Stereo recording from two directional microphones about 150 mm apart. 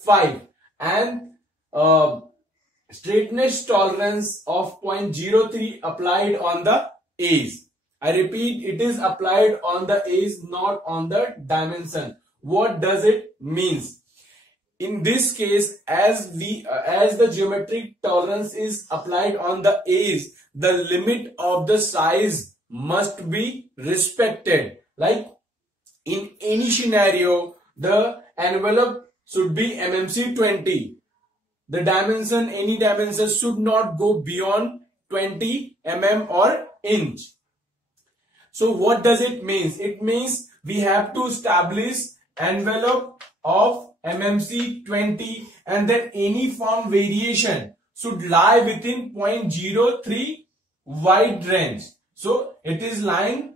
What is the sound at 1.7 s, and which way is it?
Speech, 15° right (ahead or behind).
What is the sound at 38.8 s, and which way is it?
Speech, 20° right (ahead or behind).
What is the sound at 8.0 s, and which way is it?
Speech, 15° right (ahead or behind).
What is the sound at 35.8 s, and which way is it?
Speech, 15° right (ahead or behind).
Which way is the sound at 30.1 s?
20° right (ahead or behind).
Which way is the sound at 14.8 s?
15° right (ahead or behind).